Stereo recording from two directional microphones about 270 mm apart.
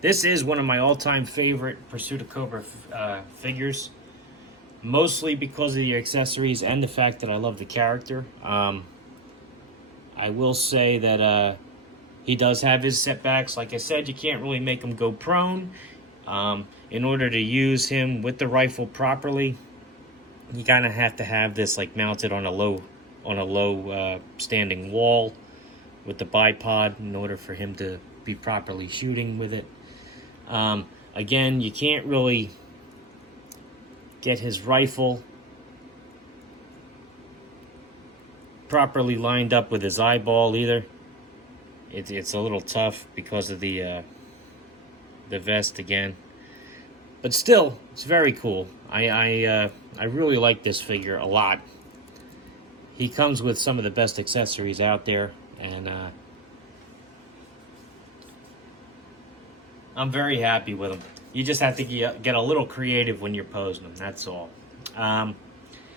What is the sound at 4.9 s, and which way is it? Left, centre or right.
Speech, centre.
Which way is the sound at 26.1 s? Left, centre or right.
Centre.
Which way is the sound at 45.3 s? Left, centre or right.
Centre.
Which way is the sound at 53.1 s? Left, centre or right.
Centre.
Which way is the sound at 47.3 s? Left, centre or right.
Centre.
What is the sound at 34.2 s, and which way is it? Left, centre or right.
Speech, centre.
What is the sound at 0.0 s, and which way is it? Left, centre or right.
Speech, centre.